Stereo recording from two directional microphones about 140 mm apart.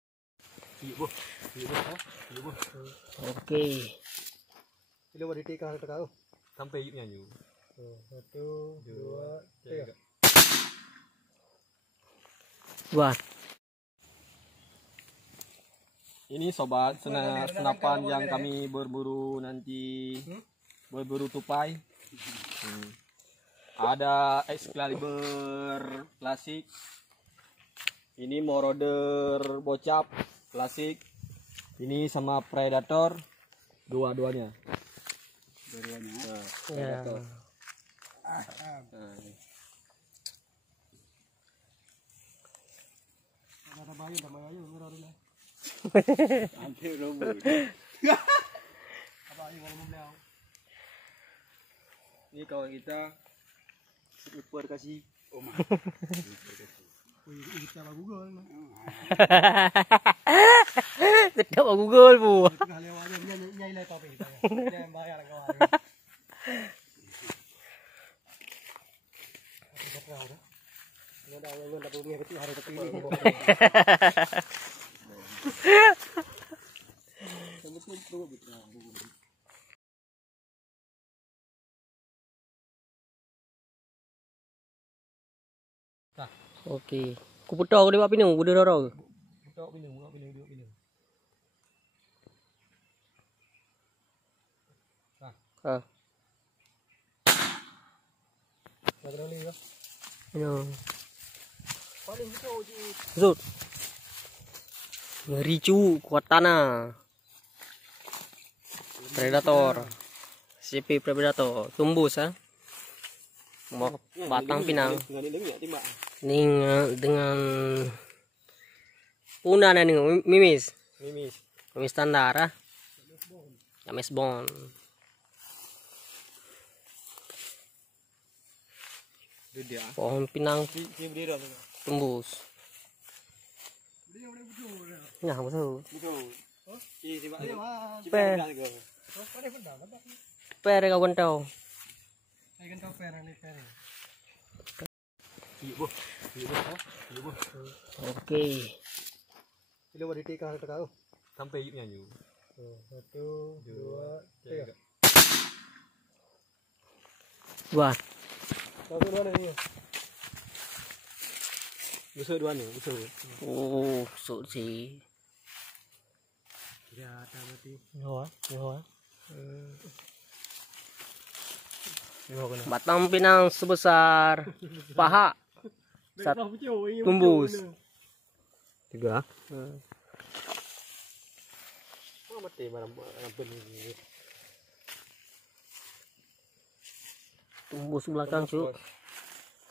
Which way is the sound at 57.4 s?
10° left (ahead or behind).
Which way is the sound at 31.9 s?
65° left (ahead or behind).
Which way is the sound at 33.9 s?
65° right (ahead or behind).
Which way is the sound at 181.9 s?
5° right (ahead or behind).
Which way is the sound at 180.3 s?
20° left (ahead or behind).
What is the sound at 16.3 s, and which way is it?
Speech, 50° left (ahead or behind).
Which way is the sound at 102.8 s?
20° right (ahead or behind).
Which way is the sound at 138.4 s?
90° right.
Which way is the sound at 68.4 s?
75° right (ahead or behind).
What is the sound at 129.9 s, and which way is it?
Speech, centre (ahead or behind).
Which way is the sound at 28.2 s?
55° left (ahead or behind).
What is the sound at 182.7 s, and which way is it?
Speech, 20° right (ahead or behind).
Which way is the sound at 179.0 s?
20° right (ahead or behind).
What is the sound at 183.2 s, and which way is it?
Speech, 40° right (ahead or behind).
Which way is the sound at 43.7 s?
30° right (ahead or behind).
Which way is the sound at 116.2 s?
Centre (ahead or behind).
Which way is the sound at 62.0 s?
25° right (ahead or behind).